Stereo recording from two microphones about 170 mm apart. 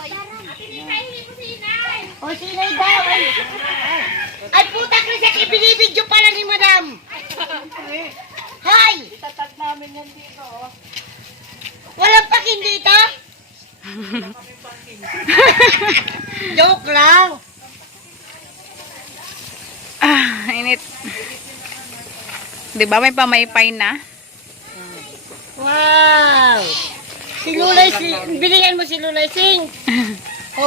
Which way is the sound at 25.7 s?
80° right.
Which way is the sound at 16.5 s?
90° right.